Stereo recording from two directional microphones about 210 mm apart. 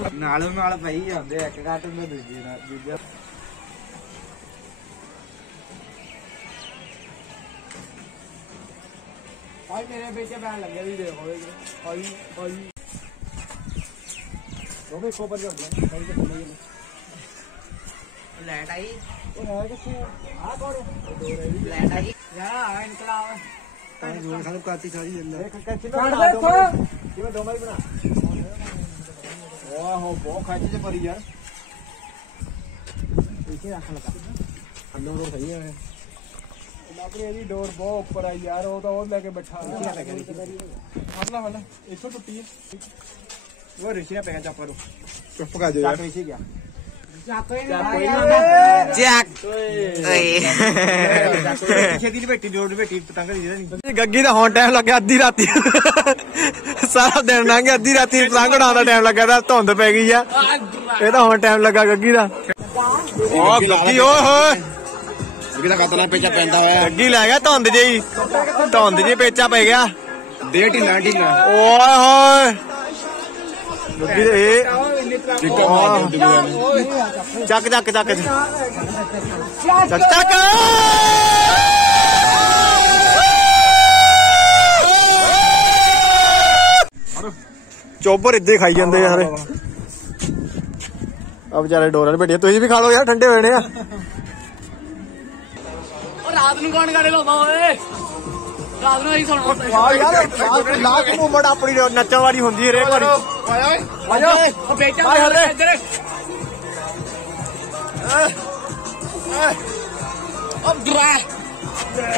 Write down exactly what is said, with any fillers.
ਨਾਲੋਂ ਨਾਲ ਪਈ ਜਾਂਦੇ ਇੱਕ ਘੱਟ ਹੁੰਦਾ ਦੂਜੀ ਨਾਲ ਦੂਜਾ ਭਾਈ ਮੇਰੇ ਪਿੱਛੇ ਪੈਣ ਲੱਗੇ ਵੀ ਦੇਖੋ ਭਾਈ ਭਾਈ ਉਹ ਵੀ ਕੋਪਰ ਜਾਂਦੇ ਭਾਈ ਤੇ ਲਾਈਟ ਆਈ ਉਹ ਹੈ ਕਿੱਥੇ ਆ ਕੋਲ ਲਾਈਟ ਆਈ ਯਾਰ ਆ ਇਨਕਲਾਬ ਤਾਂ ਜੋ ਸਾਨੂੰ ਕਾਤੀ ਸਾਰੀ ਜਾਂਦਾ ਇੱਕ ਕੱਚੀ ਨਾ ਦੇਖੋ ਕਿਵੇਂ ਦੋਵੇਂ ਬਣਾ ਵਾਹ ਬਹੁਤ ਖੱਚ ਤੇ ਭਰੀ ਯਾਰ ਇੱਥੇ ਰੱਖ ਲਗਾ ਅੰਦਰ ਡੋਰ ਸਹੀ ਹੈ ਲਾਪਰੇ ਇਹਦੀ ਡੋਰ ਬਹੁਤ ਉੱਪਰ ਆ ਯਾਰ ਉਹ ਤਾਂ ਉਹ ਲੈ ਕੇ ਬੈਠਾ ਮਤਲਬ ਮਤਲਬ ਇੱਥੋਂ ਟੁੱਟੀ ਹੈ ਉਹ ਰਿਸ਼ੀਆ ਪੈ ਗਿਆ ਚਾਪਾ ਨੂੰ ਚੁੱਪ ਕਰ ਜਾ ਯਾਰ ਰਿਸ਼ੀ ਗਿਆ ਚਾਪੇ ਨਹੀਂ ਜੈਕ ਓਏ ਛੇਤੀ ਦੀ ਬੈਠੀ ਡੋਰ ਦੀ ਬੈਠੀ ਪਤੰਗ ਦੀ ਨਹੀਂ ਗੱਗੀ ਦਾ ਹੁਣ ਟਾਈਮ ਲੱਗਿਆ ਅੱਧੀ ਰਾਤੀ ਸਾਰਾ ਦਿਨ ਲੰਘ ਗਿਆ ਅੱਧੀ ਰਾਤੀ ਪਤੰਗ ਉਡਾਉਣ ਦਾ ਟਾਈਮ ਲੱਗਾ ਤਾਂ ਧੁੰਦ ਪੈ ਗਈ ਆ ਇਹ ਤਾਂ ਹੁਣ ਟਾਈਮ ਲੱਗਾ ਗੱਗੀ ਦਾ ਉਹ ਗੱਗੀ ਓਏ ਹੋਏ ਗੱਗੀ ਦਾ ਕਤਲਾ ਪੇਚਾ ਪੈਂਦਾ ਹੋਇਆ ਗੱਗੀ ਲੈ ਗਿਆ ਧੁੰਦ ਜਿਹੀ ਧੁੰਦ ਜਿਹੀ ਪੇਚਾ ਪੈ ਗਿਆ ਦੇ ਢਿੱਲਾ ਢਿੱਲਾ ਓਏ ਹੋਏ ਗੱਗੀ ਇਹ ਚੱਕ ਚੱਕ ਚੱਕ ਚੱਕ ਚੱਕ ਚੋਬਰ ਇੱਦੇ ਖਾਈ ਜਾਂਦੇ ਆ ਸਾਰੇ ਆ ਵਿਚਾਰੇ ਡੋਰਾਂ ਬੈਠੇ ਤੁਸੀਂ ਵੀ ਖਾ ਲਓ ਯਾਰ ਠੰਡੇ ਹੋਏ ਨੇ ਆ ਉਹ ਰਾਤ ਨੂੰ ਕੌਣ ਗਾਣੇ ਲਾਉਂਦਾ ਓਏ ਰਾਤ ਨੂੰ ਅਸੀਂ ਸੁਣਦਾ ਯਾਰ ਲਾਸਟ ਮੂਵਮੈਂਟ ਆਪਣੀ ਨੱਚਣ ਵਾਲੀ ਹੁੰਦੀ ਹੈ ਰੇ ਵਾਰੀ ਆਇਆ ਓਏ ਆਇਆ ਉਹ ਬੇਚਾ ਇੱਧਰ ਉਹ ਡਰਾ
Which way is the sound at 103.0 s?
25° right (ahead or behind).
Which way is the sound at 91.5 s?
20° left (ahead or behind).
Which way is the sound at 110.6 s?
45° right (ahead or behind).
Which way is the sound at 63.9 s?
Centre (ahead or behind).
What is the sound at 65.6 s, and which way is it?
A man's voice, 45° right (ahead or behind).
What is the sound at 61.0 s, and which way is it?
Speech, centre (ahead or behind).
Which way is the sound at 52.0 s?
65° right (ahead or behind).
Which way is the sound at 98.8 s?
35° right (ahead or behind).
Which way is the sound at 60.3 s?
55° right (ahead or behind).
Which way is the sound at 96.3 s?
45° right (ahead or behind).